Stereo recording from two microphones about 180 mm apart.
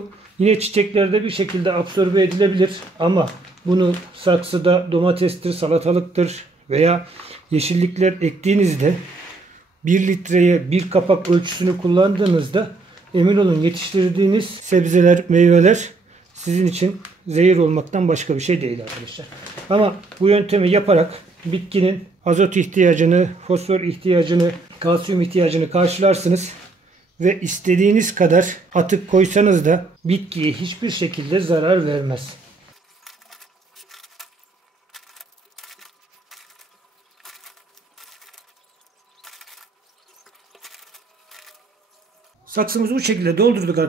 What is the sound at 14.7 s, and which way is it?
Speech, 45° right (ahead or behind).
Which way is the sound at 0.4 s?
35° right (ahead or behind).